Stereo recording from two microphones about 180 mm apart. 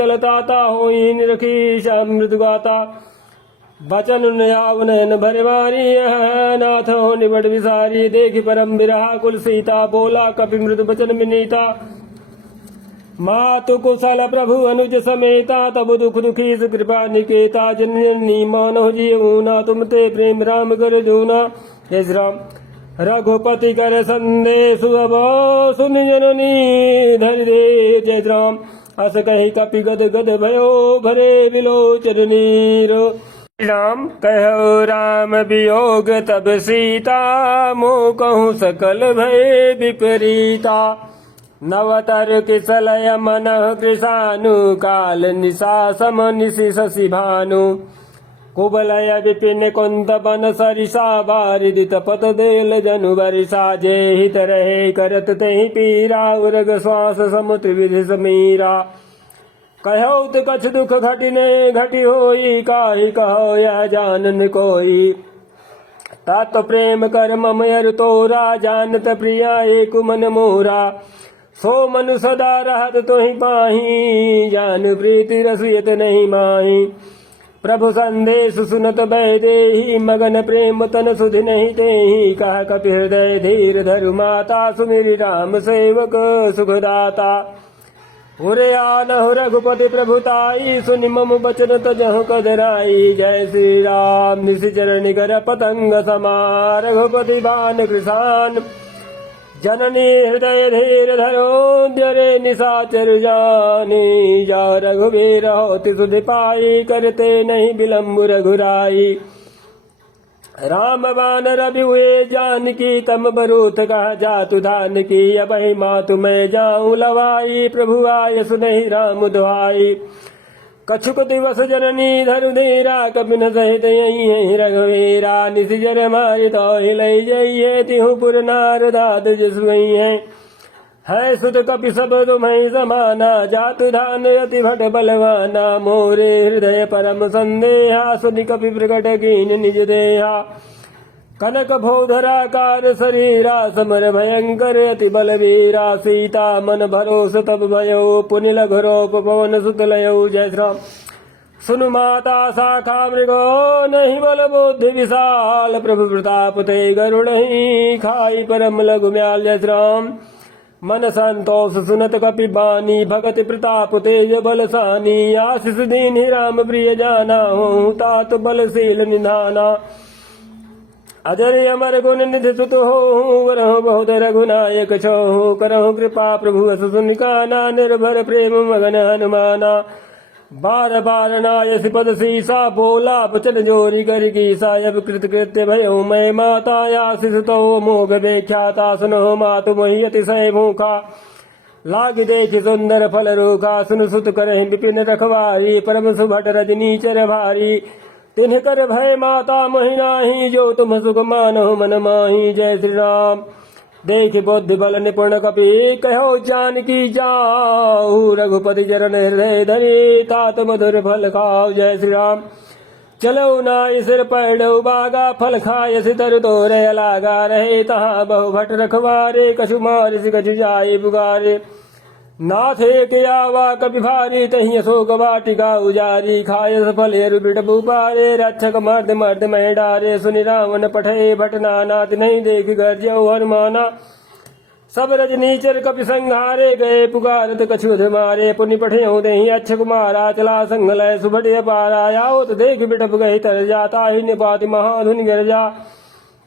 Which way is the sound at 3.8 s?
40° left (ahead or behind).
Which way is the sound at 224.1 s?
35° left (ahead or behind).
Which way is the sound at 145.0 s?
20° left (ahead or behind).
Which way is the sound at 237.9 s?
15° left (ahead or behind).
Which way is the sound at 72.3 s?
30° left (ahead or behind).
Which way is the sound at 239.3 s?
35° left (ahead or behind).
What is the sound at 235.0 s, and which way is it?
A man's voice, 35° left (ahead or behind).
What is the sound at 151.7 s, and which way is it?
Mantra, 20° left (ahead or behind).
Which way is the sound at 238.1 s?
30° left (ahead or behind).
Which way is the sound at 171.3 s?
25° left (ahead or behind).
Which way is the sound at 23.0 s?
35° left (ahead or behind).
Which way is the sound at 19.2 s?
15° left (ahead or behind).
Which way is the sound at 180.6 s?
30° left (ahead or behind).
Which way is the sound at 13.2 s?
40° left (ahead or behind).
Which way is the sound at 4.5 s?
50° left (ahead or behind).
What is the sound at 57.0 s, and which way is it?
Speech, 35° left (ahead or behind).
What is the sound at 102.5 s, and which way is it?
Speech, 30° left (ahead or behind).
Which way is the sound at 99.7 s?
25° left (ahead or behind).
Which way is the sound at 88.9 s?
20° left (ahead or behind).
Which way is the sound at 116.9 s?
25° left (ahead or behind).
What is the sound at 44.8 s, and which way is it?
Speech, 30° left (ahead or behind).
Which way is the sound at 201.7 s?
20° left (ahead or behind).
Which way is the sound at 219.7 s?
20° left (ahead or behind).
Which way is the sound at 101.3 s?
20° left (ahead or behind).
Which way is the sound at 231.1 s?
15° left (ahead or behind).